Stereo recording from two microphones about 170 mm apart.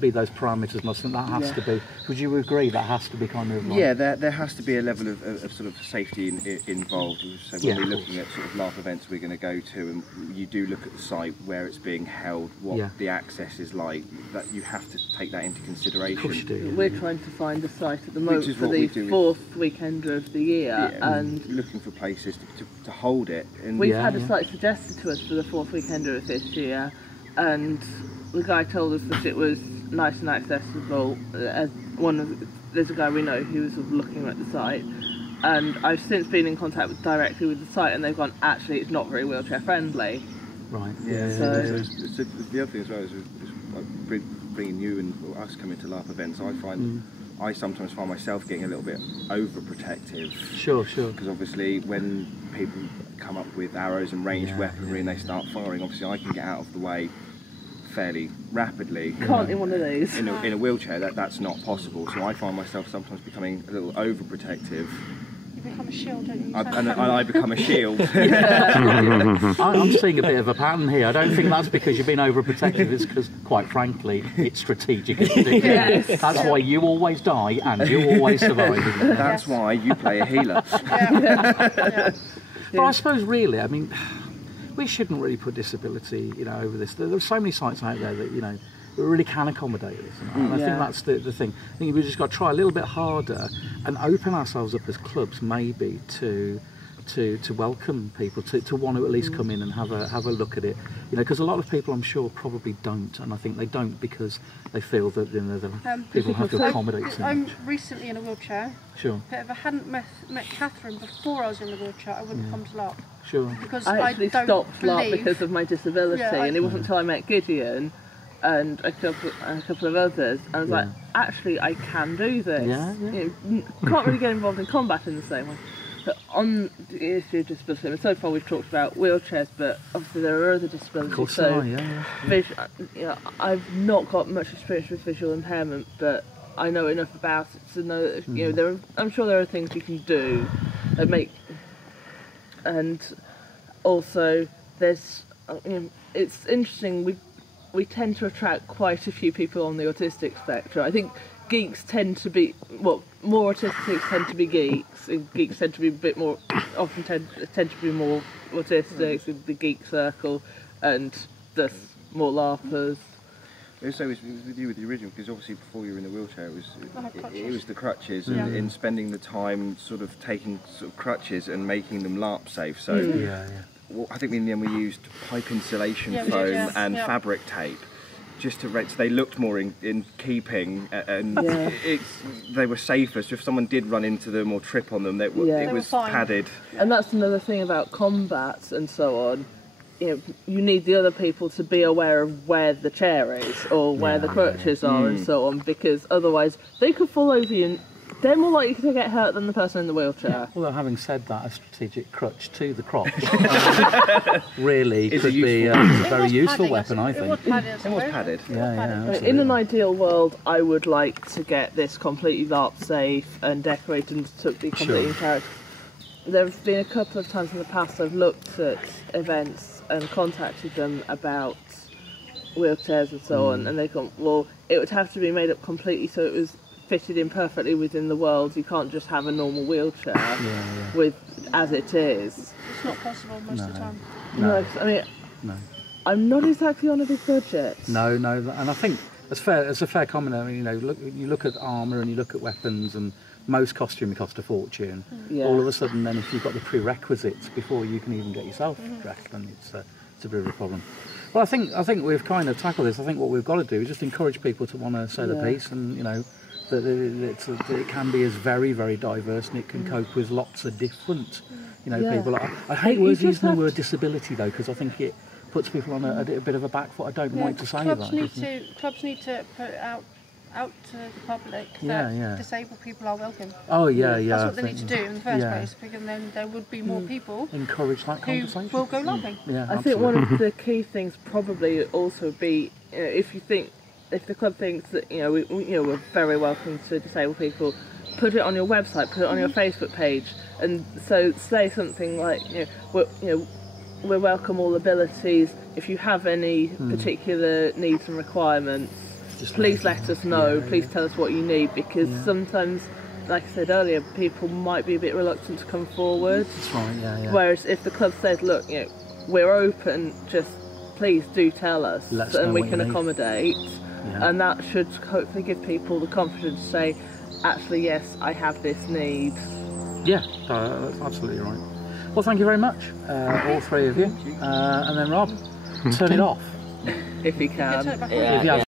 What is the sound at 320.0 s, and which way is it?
Speech, 25° right (ahead or behind).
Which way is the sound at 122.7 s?
15° right (ahead or behind).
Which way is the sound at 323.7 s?
15° right (ahead or behind).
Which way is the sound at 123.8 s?
10° left (ahead or behind).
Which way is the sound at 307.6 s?
15° left (ahead or behind).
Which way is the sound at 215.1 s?
5° left (ahead or behind).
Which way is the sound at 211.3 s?
20° left (ahead or behind).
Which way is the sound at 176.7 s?
5° right (ahead or behind).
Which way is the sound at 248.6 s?
15° right (ahead or behind).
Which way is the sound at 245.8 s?
5° left (ahead or behind).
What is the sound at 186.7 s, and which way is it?
Speech, 15° left (ahead or behind).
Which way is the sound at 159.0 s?
15° left (ahead or behind).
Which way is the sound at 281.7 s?
15° left (ahead or behind).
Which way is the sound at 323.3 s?
Centre (ahead or behind).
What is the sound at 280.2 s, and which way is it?
Speech, centre (ahead or behind).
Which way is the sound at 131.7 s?
5° left (ahead or behind).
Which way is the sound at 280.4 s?
10° left (ahead or behind).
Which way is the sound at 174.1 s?
5° right (ahead or behind).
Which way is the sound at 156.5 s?
5° left (ahead or behind).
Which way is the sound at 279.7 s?
15° left (ahead or behind).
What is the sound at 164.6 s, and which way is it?
Speech, 5° right (ahead or behind).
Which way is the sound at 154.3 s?
15° left (ahead or behind).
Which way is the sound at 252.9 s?
15° right (ahead or behind).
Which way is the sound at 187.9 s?
15° left (ahead or behind).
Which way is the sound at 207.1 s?
Centre (ahead or behind).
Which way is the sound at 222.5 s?
20° left (ahead or behind).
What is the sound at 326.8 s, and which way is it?
Speech, 15° left (ahead or behind).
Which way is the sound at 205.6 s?
Centre (ahead or behind).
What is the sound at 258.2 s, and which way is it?
Speech, 10° right (ahead or behind).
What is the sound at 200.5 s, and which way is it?
Speech, 20° right (ahead or behind).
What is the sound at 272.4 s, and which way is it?
Speech, 5° left (ahead or behind).